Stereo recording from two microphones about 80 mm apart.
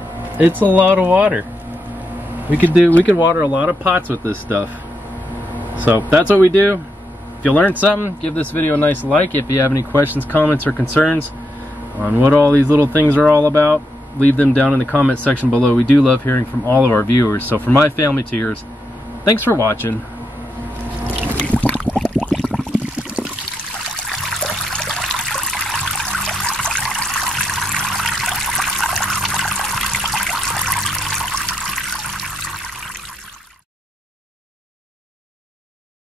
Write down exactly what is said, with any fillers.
It's a lot of water. We could do, we could water a lot of pots with this stuff. So that's what we do. If you learned something, give this video a nice like. If you have any questions, comments, or concerns on what all these little things are all about, leave them down in the comment section below. We do love hearing from all of our viewers. So from my family to yours, thanks for watching.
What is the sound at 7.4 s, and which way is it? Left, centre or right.
Speech, centre.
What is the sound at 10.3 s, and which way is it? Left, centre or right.
Speech, left.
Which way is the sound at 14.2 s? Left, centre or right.
Centre.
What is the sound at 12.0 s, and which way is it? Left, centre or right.
Speech, right.